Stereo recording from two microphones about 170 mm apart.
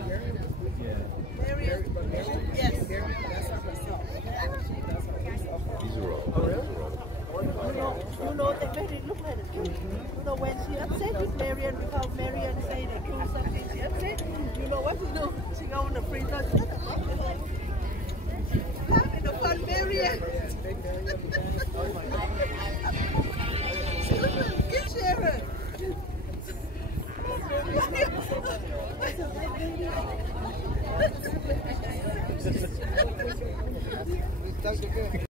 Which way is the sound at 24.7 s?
60° left (ahead or behind).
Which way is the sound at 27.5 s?
50° left (ahead or behind).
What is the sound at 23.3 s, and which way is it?
Music, 35° right (ahead or behind).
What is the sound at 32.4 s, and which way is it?
Hubbub, 65° right (ahead or behind).